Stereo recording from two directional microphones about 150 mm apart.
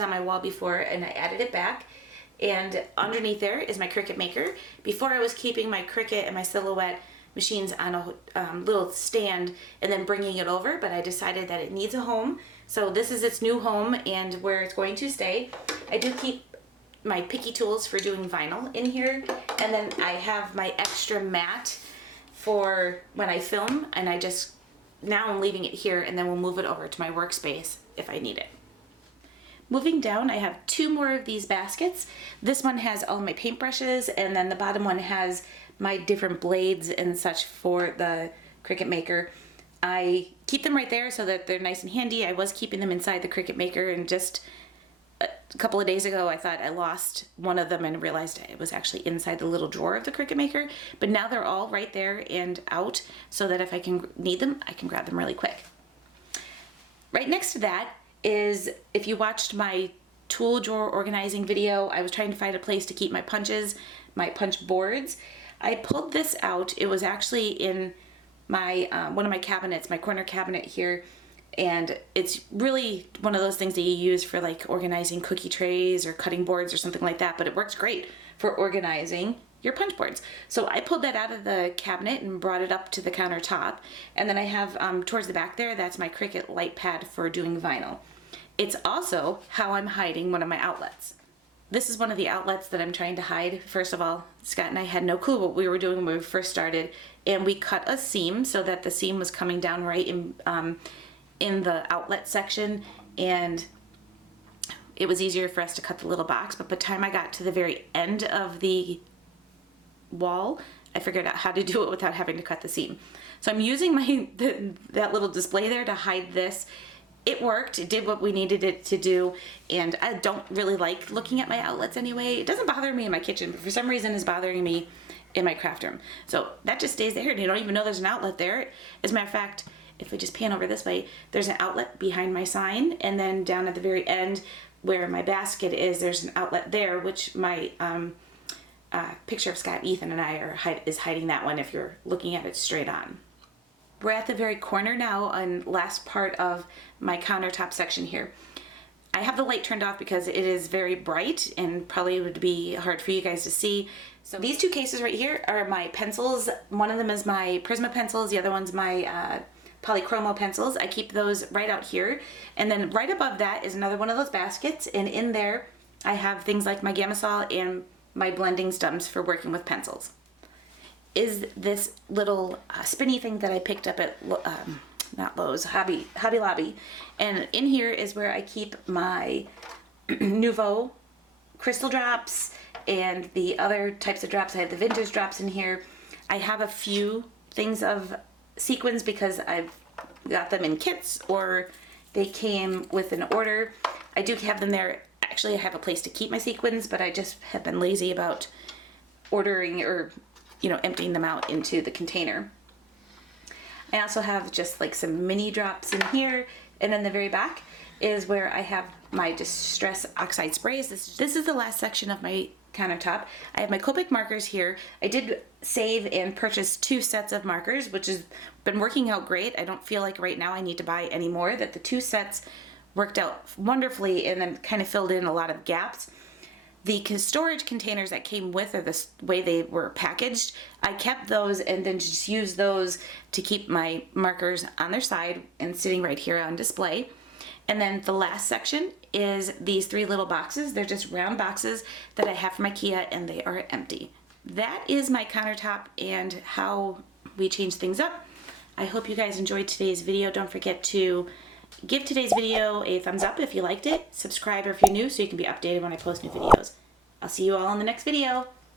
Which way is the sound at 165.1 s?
25° right (ahead or behind).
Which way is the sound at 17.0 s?
25° right (ahead or behind).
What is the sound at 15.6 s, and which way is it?
Dishes, 10° right (ahead or behind).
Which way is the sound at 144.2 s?
30° right (ahead or behind).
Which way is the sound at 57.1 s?
30° right (ahead or behind).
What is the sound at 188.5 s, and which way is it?
Speech, 20° right (ahead or behind).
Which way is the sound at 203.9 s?
20° right (ahead or behind).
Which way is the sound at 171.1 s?
30° right (ahead or behind).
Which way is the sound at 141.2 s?
35° right (ahead or behind).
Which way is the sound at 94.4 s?
35° right (ahead or behind).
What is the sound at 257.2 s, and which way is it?
Speech, 30° right (ahead or behind).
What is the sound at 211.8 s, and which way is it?
Speech, 25° right (ahead or behind).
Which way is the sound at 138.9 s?
35° right (ahead or behind).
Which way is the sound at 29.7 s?
30° right (ahead or behind).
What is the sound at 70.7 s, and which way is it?
A woman's voice, 25° right (ahead or behind).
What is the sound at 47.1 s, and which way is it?
Speech, 25° right (ahead or behind).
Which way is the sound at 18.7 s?
10° right (ahead or behind).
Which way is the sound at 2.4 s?
20° right (ahead or behind).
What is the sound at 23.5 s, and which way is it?
A woman's voice, 25° right (ahead or behind).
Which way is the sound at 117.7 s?
35° right (ahead or behind).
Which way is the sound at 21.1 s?
25° right (ahead or behind).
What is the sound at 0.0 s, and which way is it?
A woman's voice, 25° right (ahead or behind).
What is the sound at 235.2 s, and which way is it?
Speech, 25° right (ahead or behind).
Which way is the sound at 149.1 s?
30° right (ahead or behind).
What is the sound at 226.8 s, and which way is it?
Speech, 25° right (ahead or behind).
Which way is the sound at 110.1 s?
35° right (ahead or behind).